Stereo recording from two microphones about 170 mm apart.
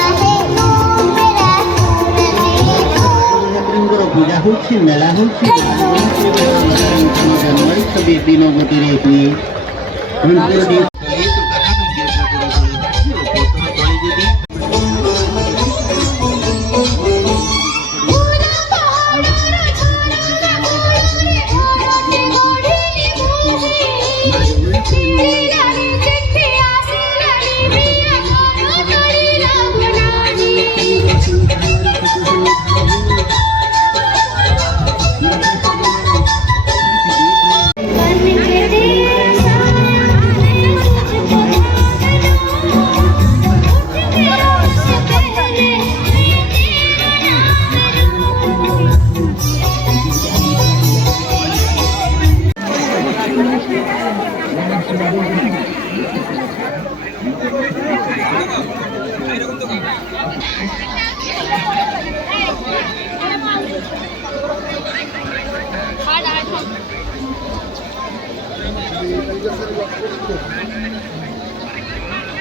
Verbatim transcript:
पूजा হচ্ছে মেলা হচ্ছে জানুয়ারি ছবি দিন গতিরে কি অন্তর দিয়ে তো কাটা দিয়ে প্রথমে চলে যদি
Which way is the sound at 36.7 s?
25° left (ahead or behind).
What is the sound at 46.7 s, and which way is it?
Music, 85° left.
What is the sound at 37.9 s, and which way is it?
Music, 65° left (ahead or behind).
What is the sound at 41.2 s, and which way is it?
Music, 75° left (ahead or behind).